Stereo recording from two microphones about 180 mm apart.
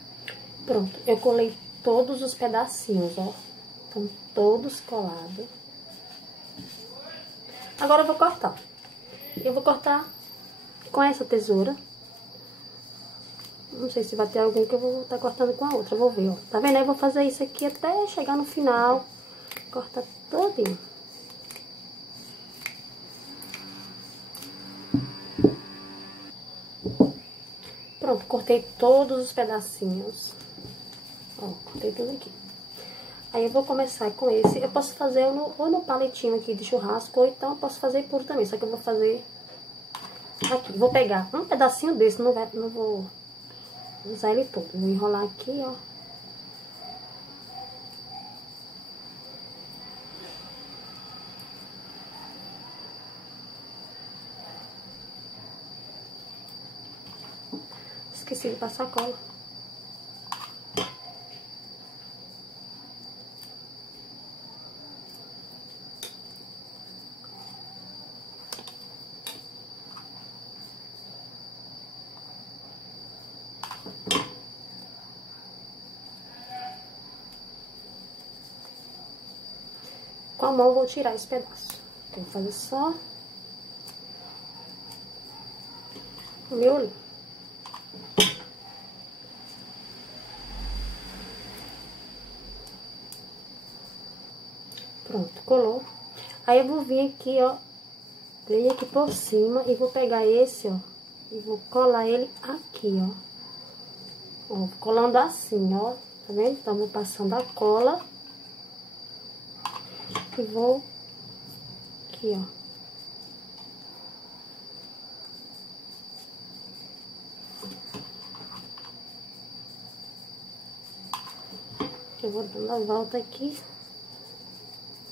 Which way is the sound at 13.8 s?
15° right (ahead or behind).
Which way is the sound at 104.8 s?
5° right (ahead or behind).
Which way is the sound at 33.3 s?
5° right (ahead or behind).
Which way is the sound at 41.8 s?
15° right (ahead or behind).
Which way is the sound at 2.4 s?
10° right (ahead or behind).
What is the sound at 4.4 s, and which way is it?
Speech, 15° right (ahead or behind).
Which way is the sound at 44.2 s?
15° right (ahead or behind).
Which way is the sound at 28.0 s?
5° right (ahead or behind).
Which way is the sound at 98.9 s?
15° right (ahead or behind).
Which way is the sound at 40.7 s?
15° right (ahead or behind).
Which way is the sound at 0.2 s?
10° right (ahead or behind).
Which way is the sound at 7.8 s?
15° right (ahead or behind).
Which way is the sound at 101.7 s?
15° right (ahead or behind).